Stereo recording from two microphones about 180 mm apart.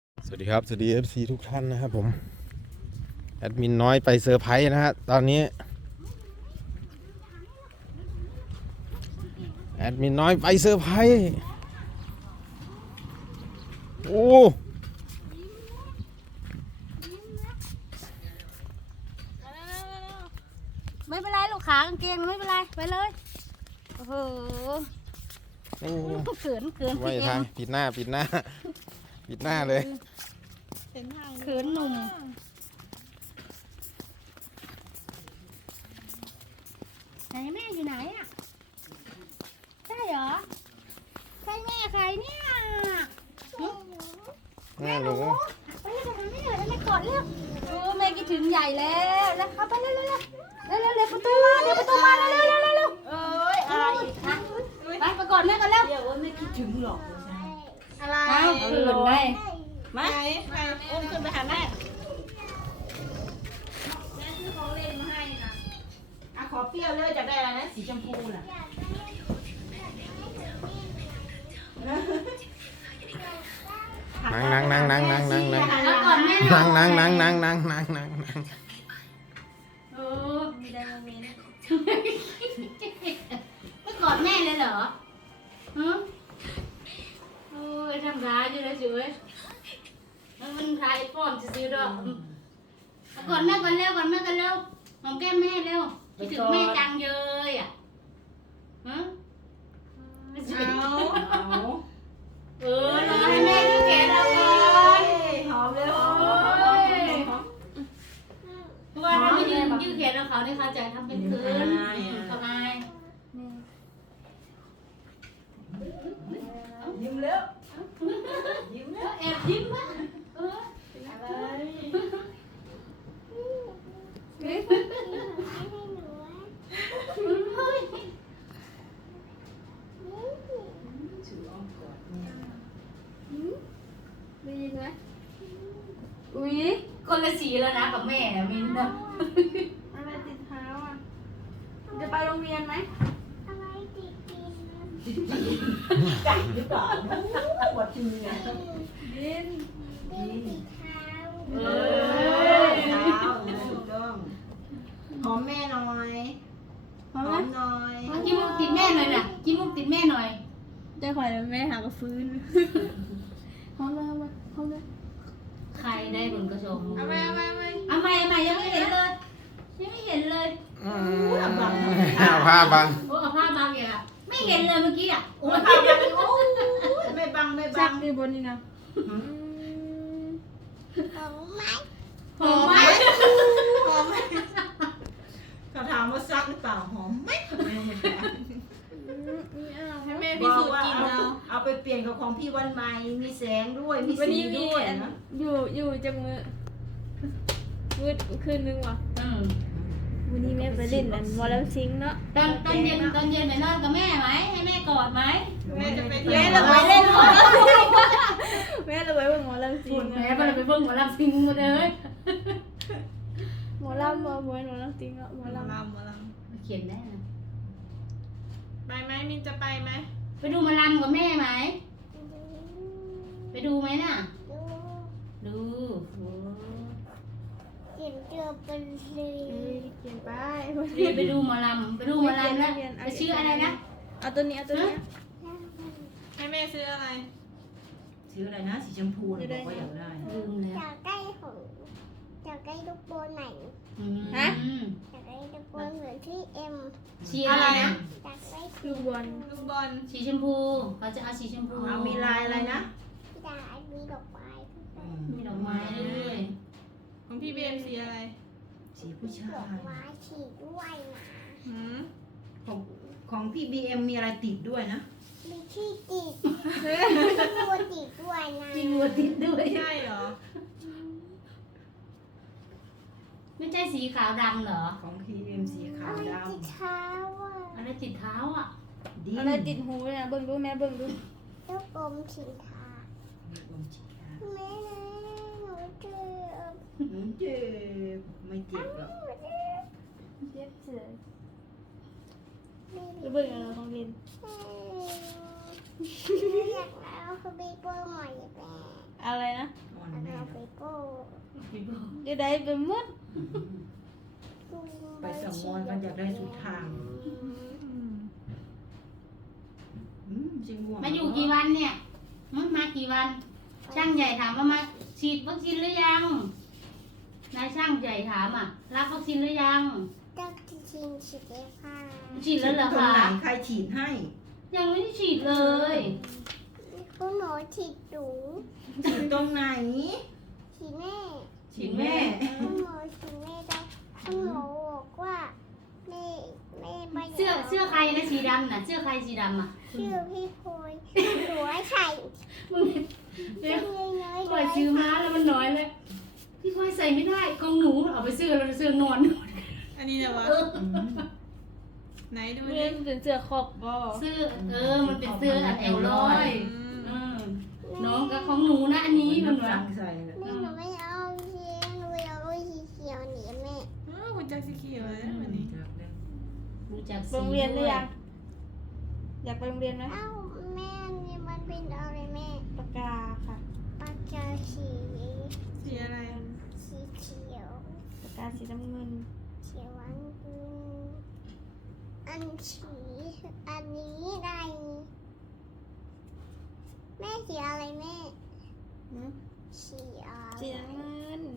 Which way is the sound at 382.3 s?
Centre (ahead or behind).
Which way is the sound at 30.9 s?
45° left (ahead or behind).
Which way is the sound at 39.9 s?
40° right (ahead or behind).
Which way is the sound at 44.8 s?
Centre (ahead or behind).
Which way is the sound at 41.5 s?
25° right (ahead or behind).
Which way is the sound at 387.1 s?
10° right (ahead or behind).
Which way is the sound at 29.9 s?
20° right (ahead or behind).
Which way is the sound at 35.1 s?
20° right (ahead or behind).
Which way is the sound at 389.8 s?
5° right (ahead or behind).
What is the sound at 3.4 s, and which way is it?
Speech, centre (ahead or behind).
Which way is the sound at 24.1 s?
5° left (ahead or behind).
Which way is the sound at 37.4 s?
40° right (ahead or behind).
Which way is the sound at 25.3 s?
10° left (ahead or behind).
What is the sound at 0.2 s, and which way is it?
Speech, 5° left (ahead or behind).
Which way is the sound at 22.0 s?
15° left (ahead or behind).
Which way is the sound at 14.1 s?
Centre (ahead or behind).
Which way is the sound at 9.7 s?
5° left (ahead or behind).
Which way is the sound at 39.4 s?
20° right (ahead or behind).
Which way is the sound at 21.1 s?
15° right (ahead or behind).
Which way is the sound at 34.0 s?
20° right (ahead or behind).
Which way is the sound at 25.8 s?
Centre (ahead or behind).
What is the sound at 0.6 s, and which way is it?
Speech, 20° right (ahead or behind).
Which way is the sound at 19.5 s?
Centre (ahead or behind).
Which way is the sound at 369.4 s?
5° left (ahead or behind).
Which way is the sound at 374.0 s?
5° right (ahead or behind).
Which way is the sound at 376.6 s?
5° right (ahead or behind).